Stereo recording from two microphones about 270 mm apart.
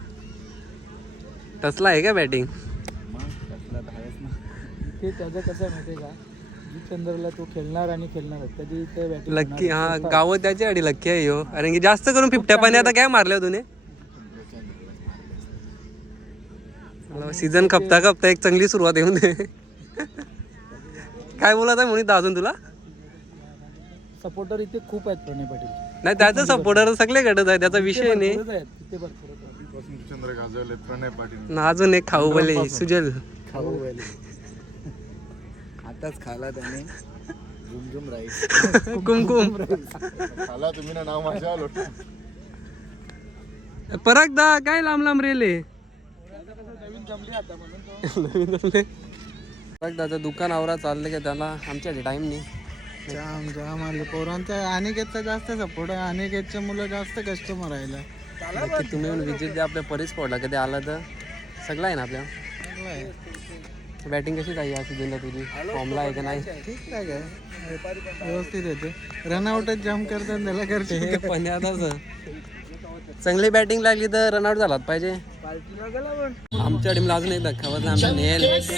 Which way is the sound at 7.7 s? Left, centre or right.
Centre.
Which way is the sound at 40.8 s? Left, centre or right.
Right.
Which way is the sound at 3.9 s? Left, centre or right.
Centre.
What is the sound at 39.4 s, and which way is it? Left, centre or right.
Speech, centre.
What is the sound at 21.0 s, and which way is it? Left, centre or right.
A man's voice, centre.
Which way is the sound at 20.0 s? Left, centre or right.
Centre.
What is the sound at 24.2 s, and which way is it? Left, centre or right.
Speech, centre.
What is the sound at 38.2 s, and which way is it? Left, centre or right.
A man's voice, centre.